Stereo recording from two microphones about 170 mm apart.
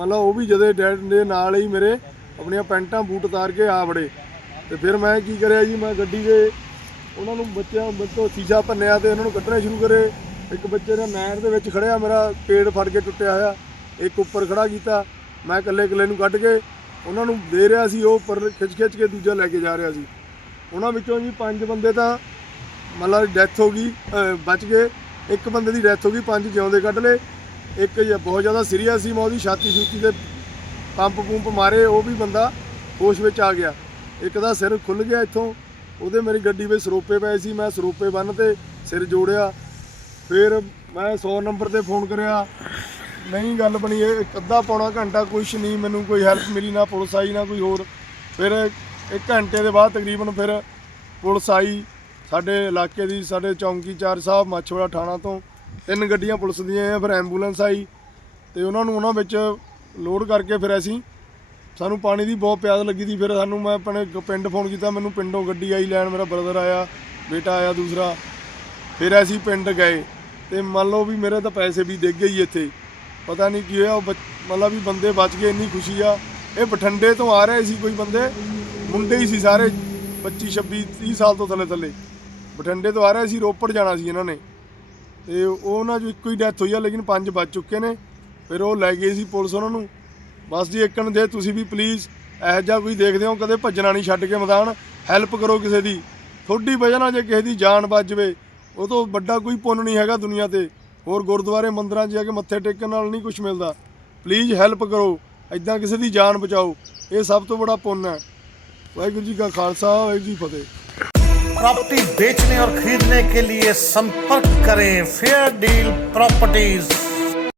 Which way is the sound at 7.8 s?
10° right (ahead or behind).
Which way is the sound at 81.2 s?
5° right (ahead or behind).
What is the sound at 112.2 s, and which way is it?
A man's voice, 10° right (ahead or behind).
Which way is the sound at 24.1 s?
5° right (ahead or behind).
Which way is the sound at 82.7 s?
5° right (ahead or behind).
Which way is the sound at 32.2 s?
5° right (ahead or behind).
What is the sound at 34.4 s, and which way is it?
Speech, 5° right (ahead or behind).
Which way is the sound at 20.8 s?
Centre (ahead or behind).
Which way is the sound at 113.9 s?
15° right (ahead or behind).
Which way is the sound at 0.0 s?
10° right (ahead or behind).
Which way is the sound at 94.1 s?
10° right (ahead or behind).